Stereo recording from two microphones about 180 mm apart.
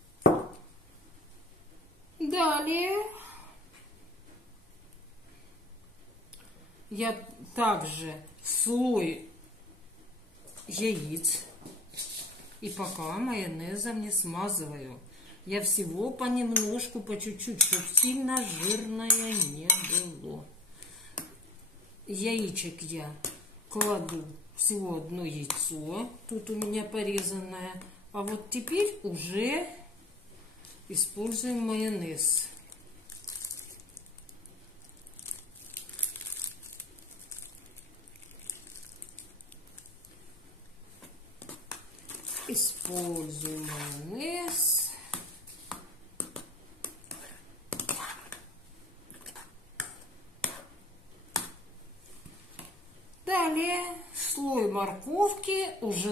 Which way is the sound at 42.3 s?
Centre (ahead or behind).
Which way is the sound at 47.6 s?
10° left (ahead or behind).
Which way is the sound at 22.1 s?
5° right (ahead or behind).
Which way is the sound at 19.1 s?
10° left (ahead or behind).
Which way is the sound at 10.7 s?
Centre (ahead or behind).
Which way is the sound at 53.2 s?
10° right (ahead or behind).